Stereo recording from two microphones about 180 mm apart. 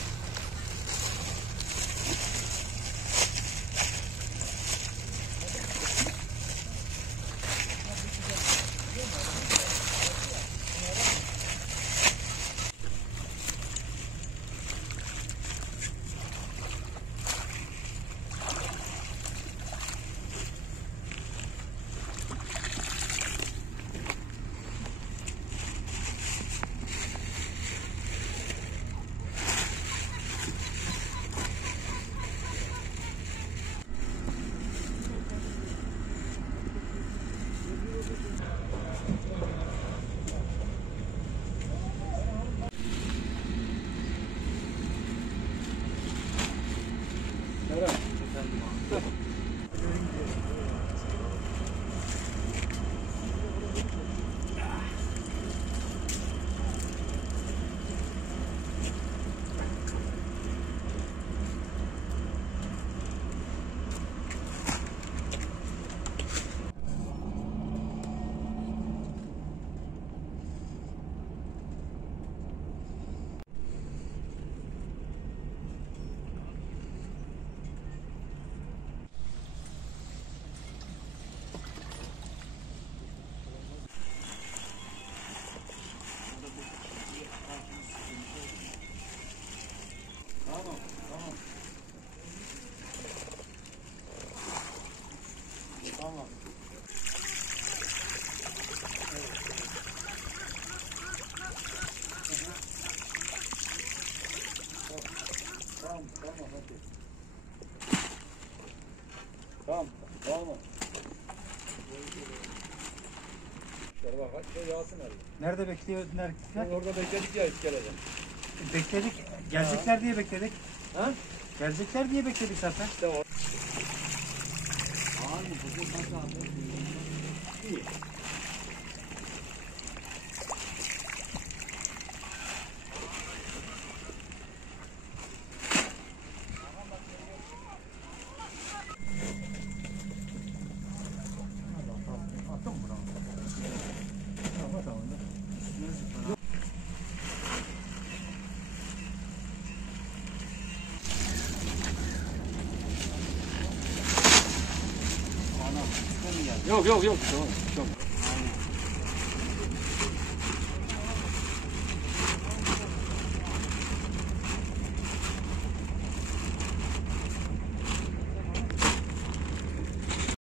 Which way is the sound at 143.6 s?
Centre (ahead or behind).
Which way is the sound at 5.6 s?
15° left (ahead or behind).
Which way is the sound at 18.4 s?
30° left (ahead or behind).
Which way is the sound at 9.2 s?
Centre (ahead or behind).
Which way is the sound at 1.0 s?
35° right (ahead or behind).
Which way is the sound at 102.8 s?
10° left (ahead or behind).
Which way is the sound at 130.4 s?
15° left (ahead or behind).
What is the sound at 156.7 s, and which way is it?
Speech, centre (ahead or behind).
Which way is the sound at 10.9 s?
35° right (ahead or behind).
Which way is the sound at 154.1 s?
Centre (ahead or behind).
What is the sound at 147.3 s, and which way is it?
Vehicle, 10° left (ahead or behind).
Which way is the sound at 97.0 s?
10° left (ahead or behind).